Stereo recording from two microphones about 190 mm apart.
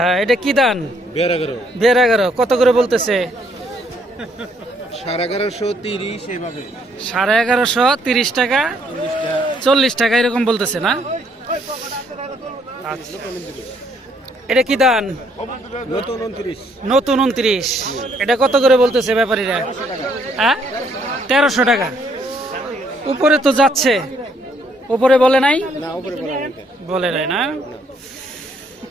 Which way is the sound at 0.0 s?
Centre (ahead or behind).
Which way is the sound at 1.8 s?
Centre (ahead or behind).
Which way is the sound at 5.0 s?
35° left (ahead or behind).